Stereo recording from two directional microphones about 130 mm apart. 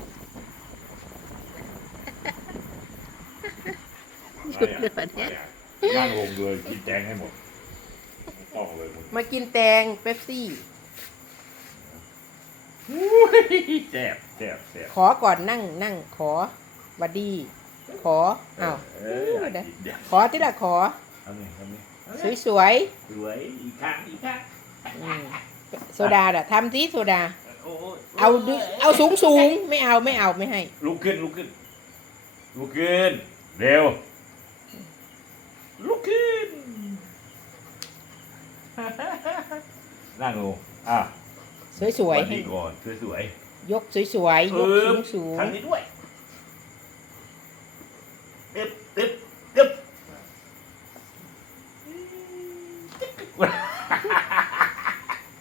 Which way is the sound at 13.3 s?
40° right (ahead or behind).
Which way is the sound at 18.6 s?
30° right (ahead or behind).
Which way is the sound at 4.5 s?
35° right (ahead or behind).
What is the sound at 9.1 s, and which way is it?
Speech, 25° right (ahead or behind).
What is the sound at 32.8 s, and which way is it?
A woman's voice, 35° right (ahead or behind).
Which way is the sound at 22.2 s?
40° right (ahead or behind).